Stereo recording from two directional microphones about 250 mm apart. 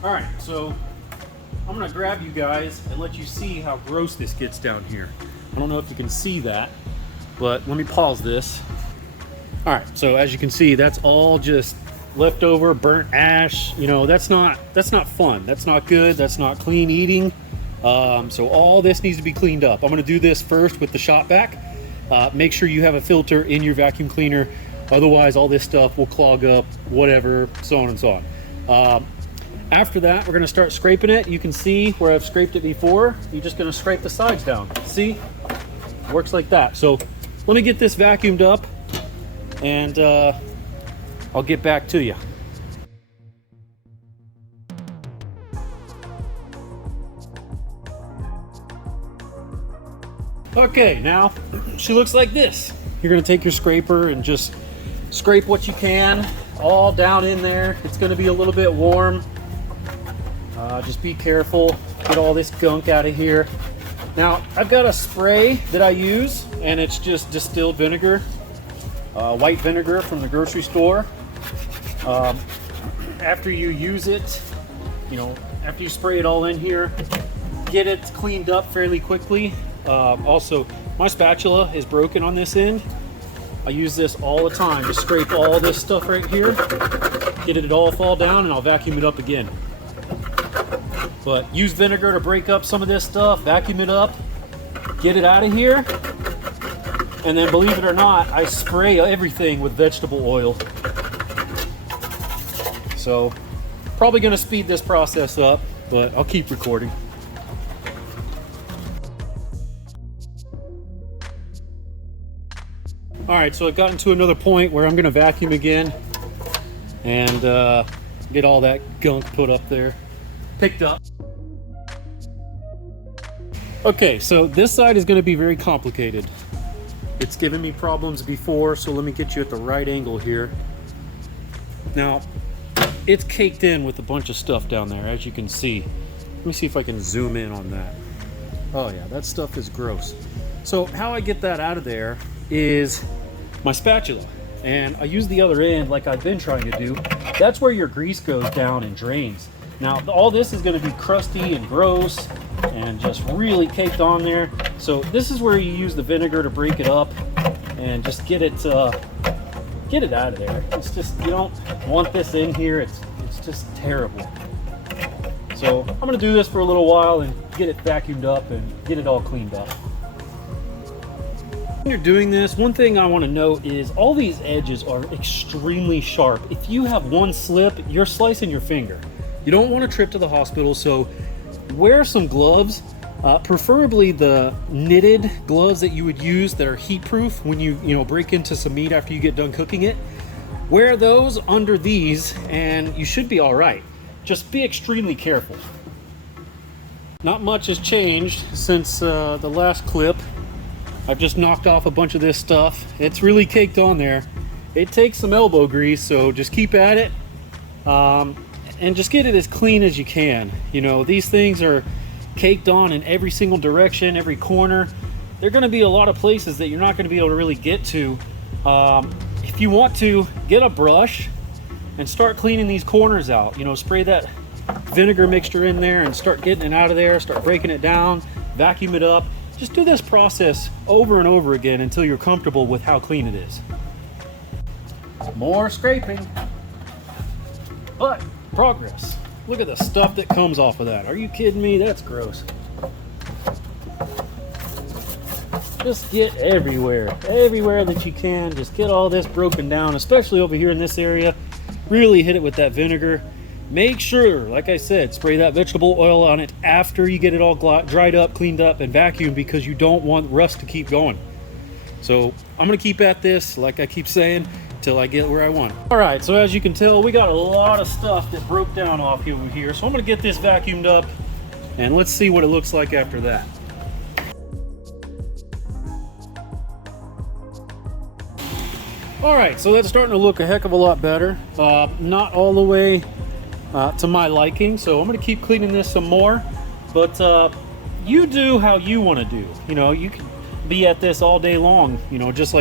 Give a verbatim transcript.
All right, so I'm gonna grab you guys and let you see how gross this gets down here. I don't know if you can see that, but let me pause this. All right, so as you can see, that's all just leftover burnt ash. You know, that's not that's not fun. That's not good. That's not clean eating. Um, so all this needs to be cleaned up. I'm gonna do this first with the shop vac. Uh, make sure you have a filter in your vacuum cleaner. Otherwise, all this stuff will clog up, whatever, so on and so on. Um, After that, we're gonna start scraping it. You can see where I've scraped it before. You're just gonna scrape the sides down. See? Works like that. So let me get this vacuumed up and uh, I'll get back to you. Okay, now she looks like this. You're gonna take your scraper and just scrape what you can all down in there. It's gonna be a little bit warm. Uh, just be careful, get all this gunk out of here. Now, I've got a spray that I use, and it's just distilled vinegar, uh, white vinegar from the grocery store. Um, after you use it, you know, after you spray it all in here, get it cleaned up fairly quickly. Uh, also, my spatula is broken on this end. I use this all the time to scrape all this stuff right here, get it all fall down, and I'll vacuum it up again. But use vinegar to break up some of this stuff, vacuum it up, get it out of here, and then believe it or not, I spray everything with vegetable oil. So, probably gonna speed this process up, but I'll keep recording. All right, so I've gotten to another point where I'm gonna vacuum again and uh, get all that gunk put up there, picked up. Okay, so this side is gonna be very complicated. It's given me problems before, so let me get you at the right angle here. Now, it's caked in with a bunch of stuff down there, as you can see. Let me see if I can zoom in on that. Oh yeah, that stuff is gross. So how I get that out of there is my spatula. And I use the other end like I've been trying to do. That's where your grease goes down and drains. Now, all this is gonna be crusty and gross and just really caked on there. So this is where you use the vinegar to break it up and just get it uh, get it out of there. It's just, you don't want this in here. It's, it's just terrible. So I'm gonna do this for a little while and get it vacuumed up and get it all cleaned up. When you're doing this, one thing I want to note is all these edges are extremely sharp. If you have one slip, you're slicing your finger. You don't want a trip to the hospital, so wear some gloves, uh, preferably the knitted gloves that you would use that are heat proof when you, you know, break into some meat after you get done cooking it. Wear those under these and you should be all right. Just be extremely careful. Not much has changed since uh, the last clip. I've just knocked off a bunch of this stuff. It's really caked on there. It takes some elbow grease, so just keep at it. Um, and just get it as clean as you can. You know, these things are caked on in every single direction, every corner. There are gonna be a lot of places that you're not gonna be able to really get to. Um, if you want to, get a brush and start cleaning these corners out. You know, spray that vinegar mixture in there and start getting it out of there, start breaking it down, vacuum it up. Just do this process over and over again until you're comfortable with how clean it is. More scraping, but progress. Look at the stuff that comes off of that. Are you kidding me? That's gross. Just get everywhere, everywhere that you can. Just get all this broken down, especially over here in this area. Really hit it with that vinegar. Make sure, like I said, spray that vegetable oil on it after you get it all dried up, cleaned up, and vacuumed, because you don't want rust to keep going. So I'm gonna keep at this, like I keep saying, till I get where I want. All right, so as you can tell, we got a lot of stuff that broke down off over here. So I'm gonna get this vacuumed up and let's see what it looks like after that. All right, so that's starting to look a heck of a lot better. Uh, not all the way Uh, to my liking, so I'm going to keep cleaning this some more, but uh, you do how you want to do. You know, you can be at this all day long, you know, just like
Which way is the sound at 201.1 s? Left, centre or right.
Right.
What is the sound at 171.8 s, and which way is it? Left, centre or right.
Speech, left.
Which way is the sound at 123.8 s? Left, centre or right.
Centre.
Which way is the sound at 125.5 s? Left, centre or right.
Right.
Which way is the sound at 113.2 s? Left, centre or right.
Right.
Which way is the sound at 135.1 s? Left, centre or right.
Left.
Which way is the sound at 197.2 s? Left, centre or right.
Left.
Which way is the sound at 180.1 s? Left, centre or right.
Left.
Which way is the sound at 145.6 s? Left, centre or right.
Left.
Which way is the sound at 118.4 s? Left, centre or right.
Right.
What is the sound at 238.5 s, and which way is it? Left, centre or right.
Speech, left.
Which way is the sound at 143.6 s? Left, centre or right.
Left.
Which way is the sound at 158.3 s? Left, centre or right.
Left.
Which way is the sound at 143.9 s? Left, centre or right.
Left.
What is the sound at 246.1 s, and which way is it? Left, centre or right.
Speech, centre.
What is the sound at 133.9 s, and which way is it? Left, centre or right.
Speech, left.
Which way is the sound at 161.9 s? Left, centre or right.
Centre.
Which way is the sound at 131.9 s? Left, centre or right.
Left.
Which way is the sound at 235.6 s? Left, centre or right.
Centre.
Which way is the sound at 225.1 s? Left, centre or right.
Right.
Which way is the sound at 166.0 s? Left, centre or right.
Centre.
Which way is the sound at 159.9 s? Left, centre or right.
Left.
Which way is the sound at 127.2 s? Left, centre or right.
Centre.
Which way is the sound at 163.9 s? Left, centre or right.
Centre.